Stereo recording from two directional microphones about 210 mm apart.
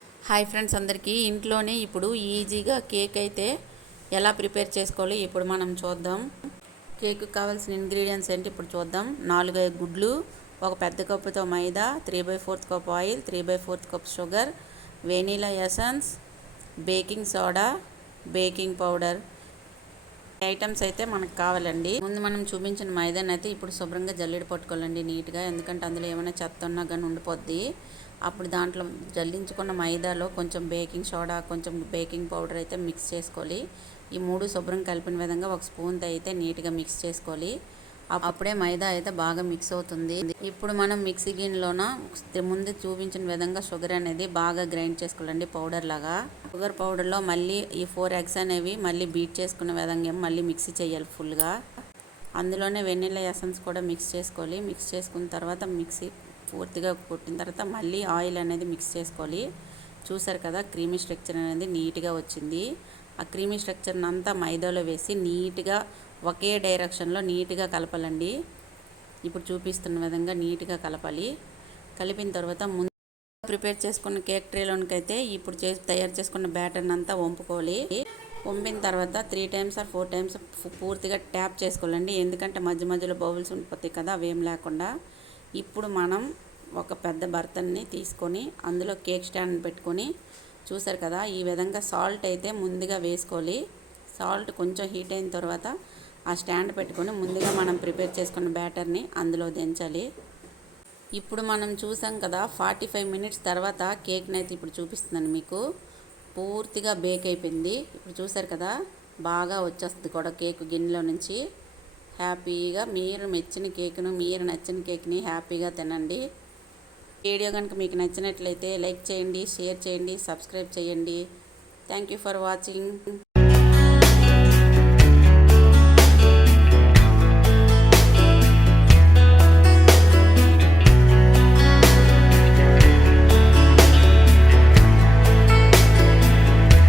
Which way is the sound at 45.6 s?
20° right (ahead or behind).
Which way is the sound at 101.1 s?
25° right (ahead or behind).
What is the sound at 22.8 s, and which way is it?
A woman's voice, 25° right (ahead or behind).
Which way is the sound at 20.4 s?
25° right (ahead or behind).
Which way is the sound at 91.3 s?
25° right (ahead or behind).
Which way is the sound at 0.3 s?
35° right (ahead or behind).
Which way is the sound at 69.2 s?
25° right (ahead or behind).